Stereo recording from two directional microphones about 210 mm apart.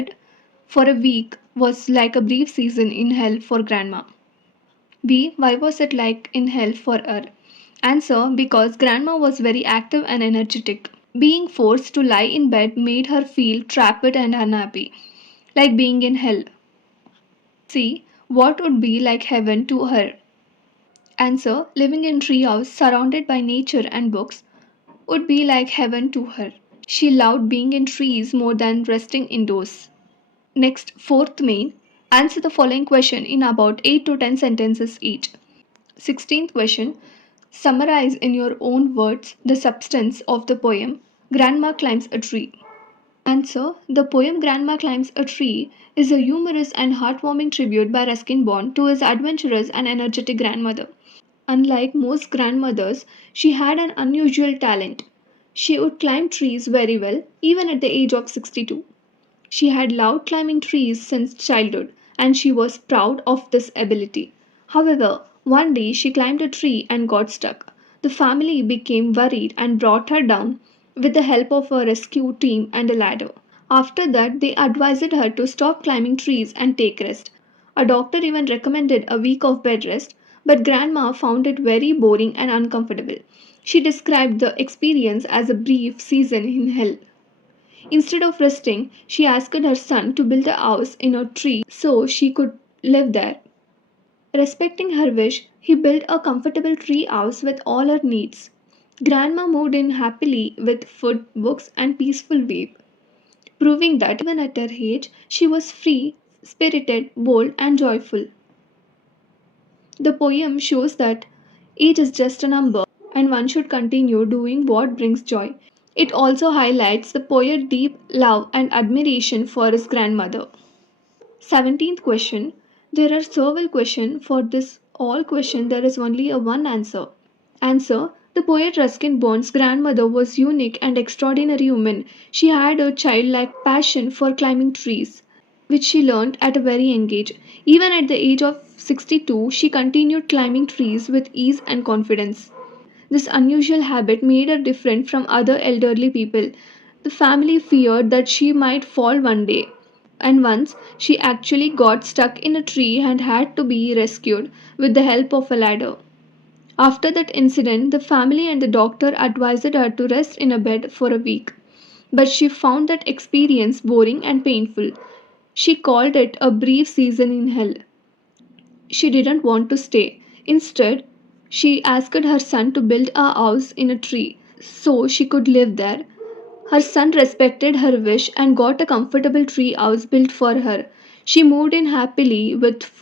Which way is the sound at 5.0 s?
40° left (ahead or behind).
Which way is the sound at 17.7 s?
45° left (ahead or behind).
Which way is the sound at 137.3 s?
25° left (ahead or behind).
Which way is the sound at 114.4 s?
30° left (ahead or behind).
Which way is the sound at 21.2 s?
45° left (ahead or behind).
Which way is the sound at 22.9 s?
45° left (ahead or behind).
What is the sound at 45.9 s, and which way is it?
A woman's voice, 35° left (ahead or behind).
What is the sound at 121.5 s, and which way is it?
A woman's voice, 30° left (ahead or behind).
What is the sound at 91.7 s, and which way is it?
A woman's voice, 30° left (ahead or behind).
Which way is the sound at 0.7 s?
40° left (ahead or behind).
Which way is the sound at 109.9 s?
30° left (ahead or behind).